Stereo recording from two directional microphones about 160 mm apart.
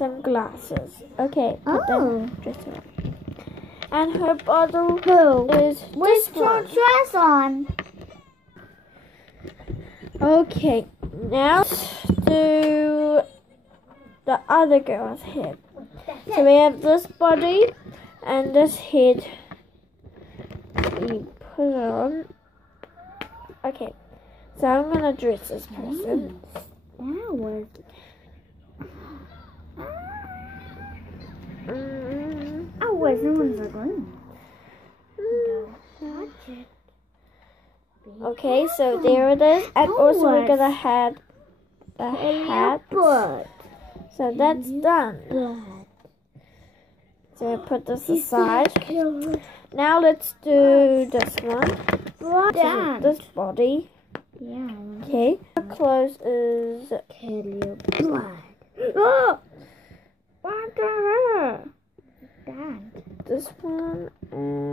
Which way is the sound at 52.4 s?
35° right (ahead or behind).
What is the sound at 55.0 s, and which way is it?
Speech, 5° left (ahead or behind).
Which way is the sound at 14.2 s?
5° left (ahead or behind).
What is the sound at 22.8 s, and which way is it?
Finger snapping, 5° left (ahead or behind).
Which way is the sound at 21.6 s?
5° left (ahead or behind).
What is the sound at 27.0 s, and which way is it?
Speech, 30° right (ahead or behind).